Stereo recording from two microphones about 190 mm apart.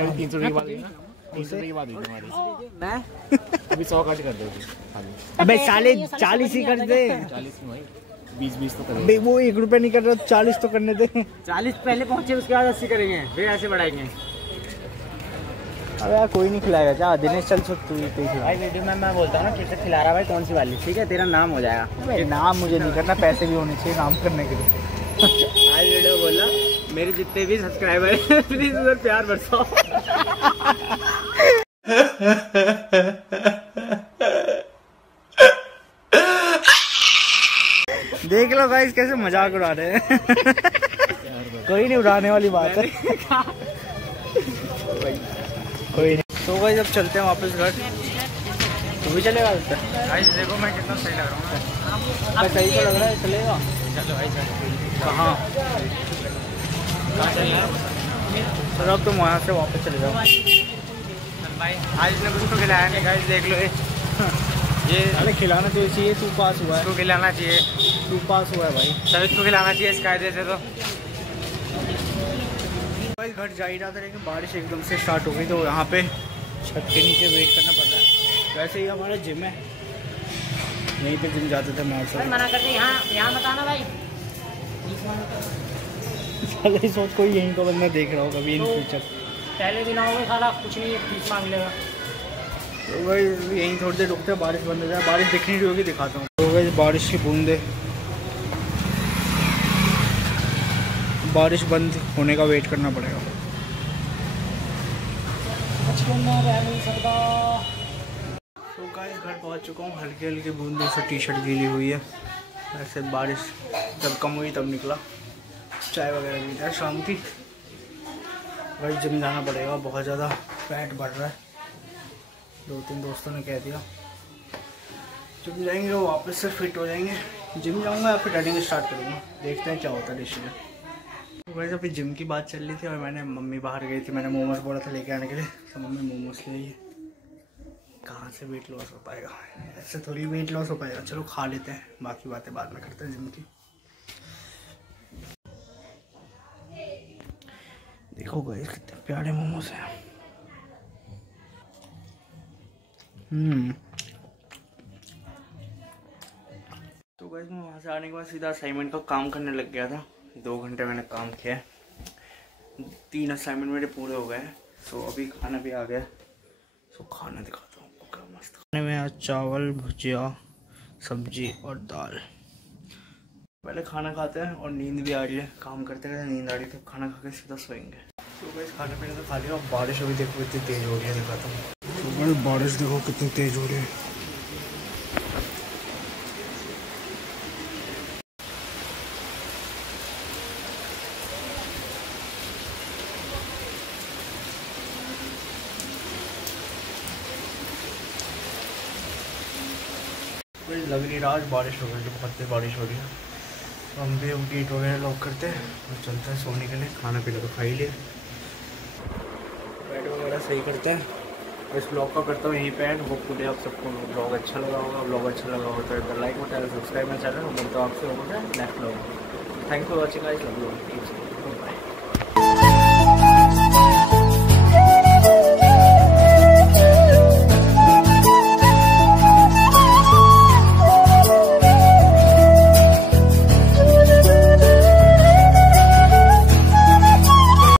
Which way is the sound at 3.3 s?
40° left (ahead or behind).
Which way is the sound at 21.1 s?
65° right (ahead or behind).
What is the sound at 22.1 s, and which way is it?
Speech, 5° right (ahead or behind).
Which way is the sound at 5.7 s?
45° left (ahead or behind).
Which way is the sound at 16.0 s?
25° right (ahead or behind).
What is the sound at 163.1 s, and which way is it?
Speech, centre (ahead or behind).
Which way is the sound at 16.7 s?
5° right (ahead or behind).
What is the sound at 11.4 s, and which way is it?
Speech, 5° right (ahead or behind).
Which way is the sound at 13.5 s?
5° right (ahead or behind).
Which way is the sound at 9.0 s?
50° left (ahead or behind).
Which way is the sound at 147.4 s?
Centre (ahead or behind).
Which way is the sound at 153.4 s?
Centre (ahead or behind).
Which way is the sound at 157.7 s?
5° right (ahead or behind).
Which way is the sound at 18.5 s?
50° left (ahead or behind).